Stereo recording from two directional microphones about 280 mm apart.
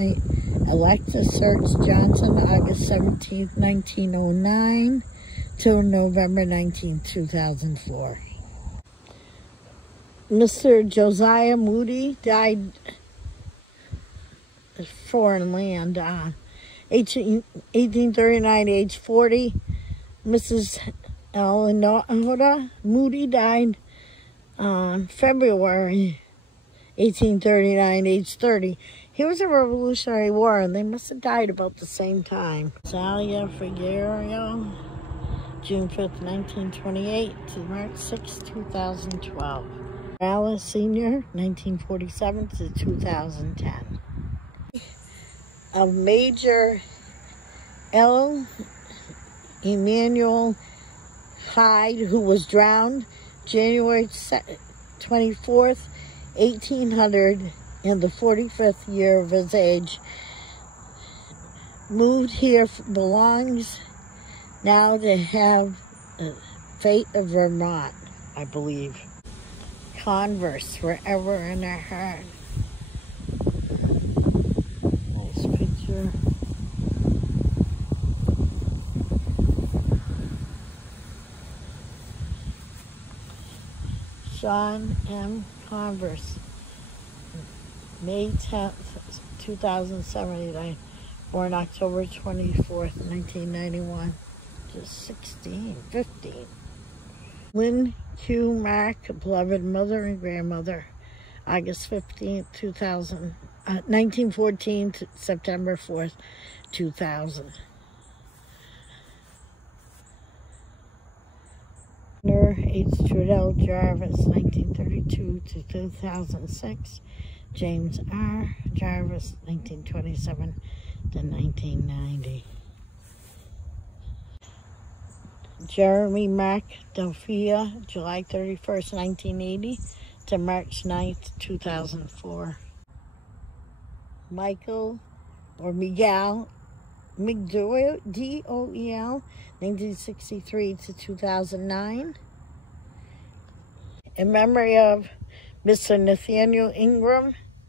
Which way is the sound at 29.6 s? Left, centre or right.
Left.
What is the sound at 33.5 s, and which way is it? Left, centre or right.
Speech, centre.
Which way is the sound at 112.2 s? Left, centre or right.
Centre.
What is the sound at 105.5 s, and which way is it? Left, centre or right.
Speech, left.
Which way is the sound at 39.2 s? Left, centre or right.
Centre.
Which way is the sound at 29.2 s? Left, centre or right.
Centre.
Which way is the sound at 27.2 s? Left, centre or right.
Centre.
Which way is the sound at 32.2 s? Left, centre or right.
Centre.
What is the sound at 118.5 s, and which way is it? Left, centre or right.
Speech, centre.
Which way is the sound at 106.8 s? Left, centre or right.
Left.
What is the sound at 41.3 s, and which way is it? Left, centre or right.
Speech, centre.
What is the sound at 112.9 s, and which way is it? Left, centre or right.
Speech, centre.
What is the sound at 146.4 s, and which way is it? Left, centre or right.
Speech, left.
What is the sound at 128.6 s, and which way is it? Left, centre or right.
Speech, centre.